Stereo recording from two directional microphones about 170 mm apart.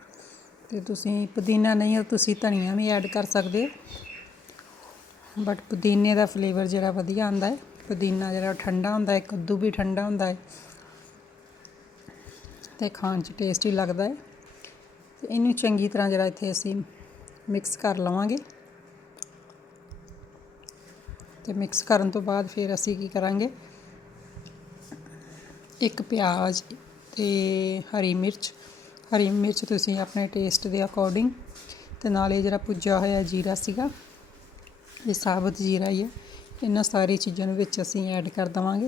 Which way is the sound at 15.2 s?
15° left (ahead or behind).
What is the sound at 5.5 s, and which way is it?
Speech, 15° left (ahead or behind).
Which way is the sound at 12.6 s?
20° left (ahead or behind).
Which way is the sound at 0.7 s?
15° left (ahead or behind).